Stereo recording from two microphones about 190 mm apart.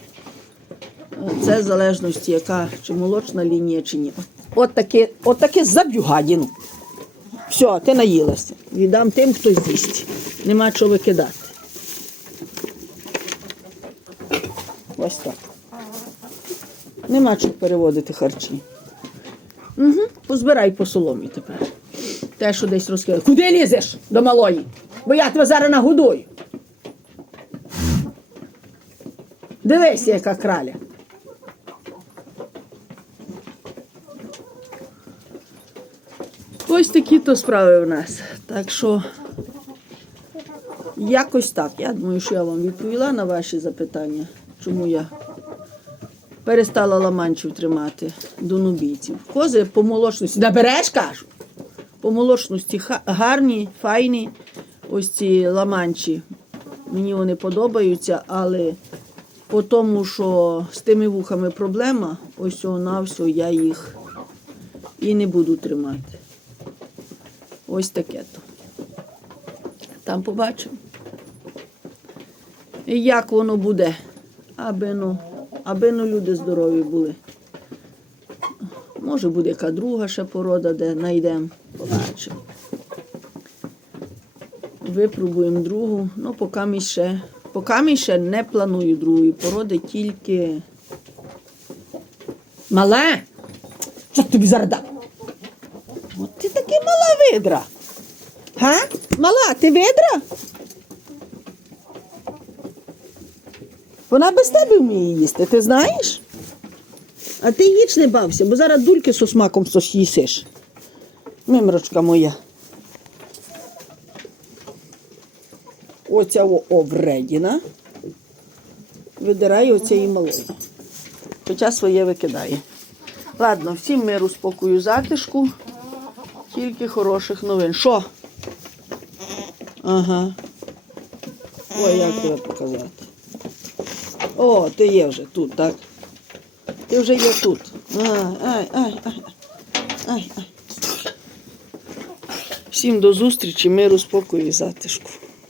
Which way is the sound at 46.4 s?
5° right (ahead or behind).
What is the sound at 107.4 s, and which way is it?
Speech, 60° left (ahead or behind).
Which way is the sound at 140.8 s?
5° left (ahead or behind).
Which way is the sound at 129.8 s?
25° left (ahead or behind).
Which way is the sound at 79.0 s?
5° left (ahead or behind).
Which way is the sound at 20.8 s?
5° left (ahead or behind).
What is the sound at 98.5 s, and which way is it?
Speech, 10° left (ahead or behind).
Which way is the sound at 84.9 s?
5° left (ahead or behind).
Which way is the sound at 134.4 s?
35° left (ahead or behind).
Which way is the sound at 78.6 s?
5° left (ahead or behind).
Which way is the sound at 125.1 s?
25° left (ahead or behind).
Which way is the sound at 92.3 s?
15° right (ahead or behind).